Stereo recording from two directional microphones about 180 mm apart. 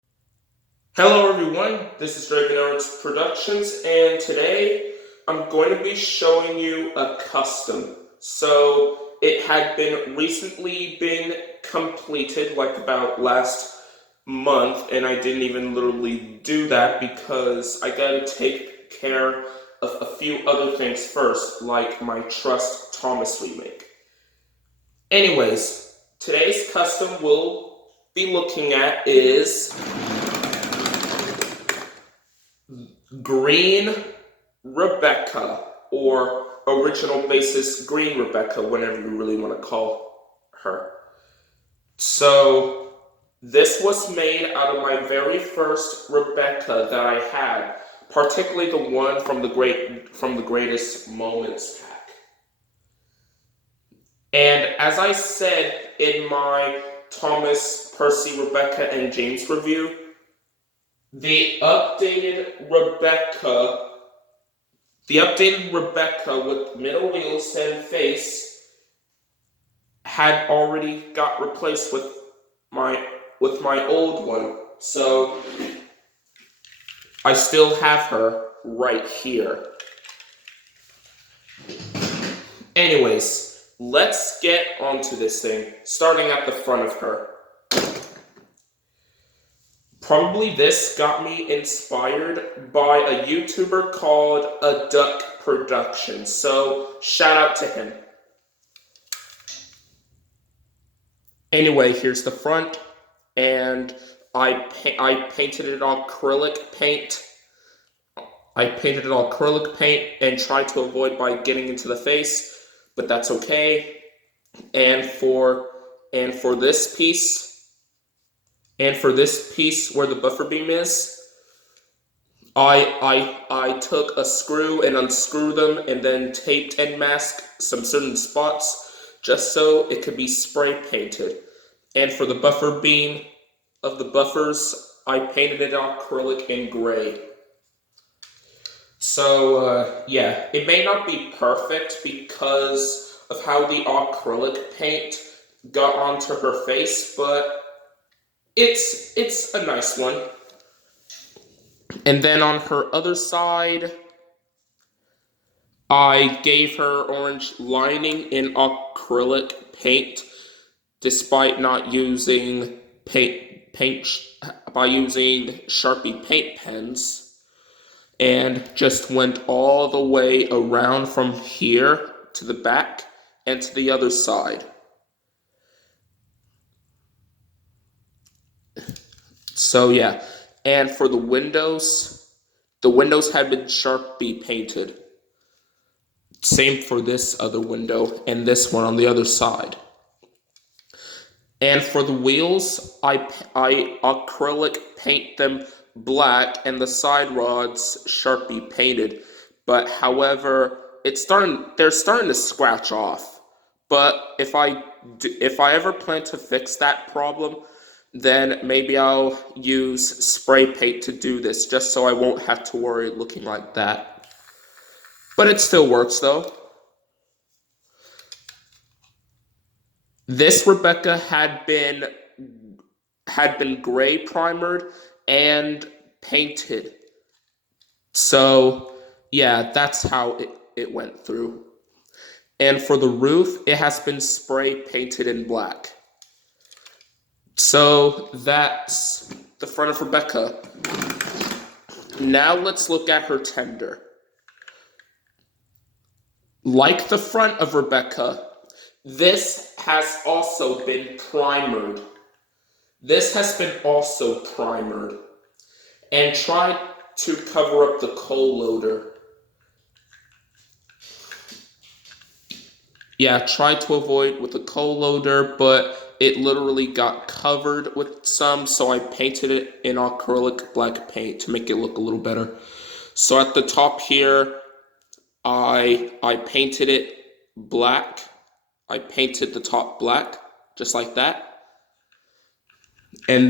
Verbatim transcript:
Hello everyone, this is Dragon Arts Productions, and today I'm going to be showing you a custom. So it had been recently been completed, like about last month, and I didn't even literally do that because I gotta take care of a few other things first, like my Trust Thomas remake. Anyways, today's custom we'll be looking at is Green Rebecca, or original basis Green Rebecca, whatever you really want to call her. So this was made out of my very first Rebecca that I had, particularly the one from the great from the Greatest Moments pack. And as I said in my Thomas, Percy, Rebecca, and James review, The updated Rebecca, the updated Rebecca with middle wheels and face had already got replaced with my with my old one. So I still have her right here. Anyways, let's get onto this thing, starting at the front of her. Probably this got me inspired by a YouTuber called A Duck Production, so shout out to him. Anyway, here's the front, and I pa- I painted it on acrylic paint. I painted it on acrylic paint and tried to avoid by getting into the face, but that's okay. And for and for this piece. And for this piece where the buffer beam is, I, I, I took a screw and unscrewed them and then taped and masked some certain spots just so it could be spray painted. And for the buffer beam of the buffers, I painted it acrylic in gray. So uh, yeah, it may not be perfect because of how the acrylic paint got onto her face, but It's it's a nice one. And then on her other side, I gave her orange lining in acrylic paint, despite not using paint paint by using Sharpie paint pens, and just went all the way around from here to the back and to the other side. So yeah, and for the windows, the windows had been Sharpie painted. Same for this other window and this one on the other side. And for the wheels, I, I acrylic paint them black and the side rods Sharpie painted. But however, it's starting, they're starting to scratch off. But if I, if I ever plan to fix that problem, then maybe I'll use spray paint to do this, just so I won't have to worry looking like that. But it still works though. This Rebecca had been had been gray primered and painted. So yeah, that's how it, it went through. And for the roof, it has been spray painted in black. So that's the front of Rebecca. Now let's look at her tender. Like the front of Rebecca, this has also been primered. This has been also primered and tried to cover up the coal loader. Yeah, tried to avoid with the coal loader, but it literally got covered with some, so I painted it in acrylic black paint to make it look a little better. So at the top here, I I painted it black. I painted the top black, just like that. And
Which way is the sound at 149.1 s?
20° left (ahead or behind).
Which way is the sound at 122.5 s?
20° left (ahead or behind).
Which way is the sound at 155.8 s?
25° left (ahead or behind).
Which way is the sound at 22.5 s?
20° left (ahead or behind).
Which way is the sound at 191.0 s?
25° left (ahead or behind).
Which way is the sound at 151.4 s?
15° left (ahead or behind).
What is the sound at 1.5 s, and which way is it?
A man's voice, 20° left (ahead or behind).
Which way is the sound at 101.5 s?
20° left (ahead or behind).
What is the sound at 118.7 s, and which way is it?
Speech, 20° left (ahead or behind).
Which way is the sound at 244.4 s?
20° left (ahead or behind).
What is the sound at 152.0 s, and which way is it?
Speech, 20° left (ahead or behind).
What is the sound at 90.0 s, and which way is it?
Speech, 20° left (ahead or behind).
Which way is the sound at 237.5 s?
20° left (ahead or behind).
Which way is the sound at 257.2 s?
20° left (ahead or behind).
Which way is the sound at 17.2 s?
15° left (ahead or behind).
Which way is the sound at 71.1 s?
10° left (ahead or behind).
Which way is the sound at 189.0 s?
25° left (ahead or behind).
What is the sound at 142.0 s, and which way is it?
Speech, 20° left (ahead or behind).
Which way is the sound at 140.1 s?
20° left (ahead or behind).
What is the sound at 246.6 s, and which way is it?
Speech, 25° left (ahead or behind).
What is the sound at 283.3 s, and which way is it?
Speech, 40° left (ahead or behind).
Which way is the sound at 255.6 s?
20° left (ahead or behind).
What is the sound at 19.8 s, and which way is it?
A man's voice, 25° left (ahead or behind).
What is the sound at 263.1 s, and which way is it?
Speech, 25° left (ahead or behind).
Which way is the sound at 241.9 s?
20° left (ahead or behind).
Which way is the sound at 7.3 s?
20° left (ahead or behind).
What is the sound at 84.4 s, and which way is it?
Speech, 20° left (ahead or behind).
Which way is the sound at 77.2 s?
10° left (ahead or behind).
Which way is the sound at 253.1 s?
20° left (ahead or behind).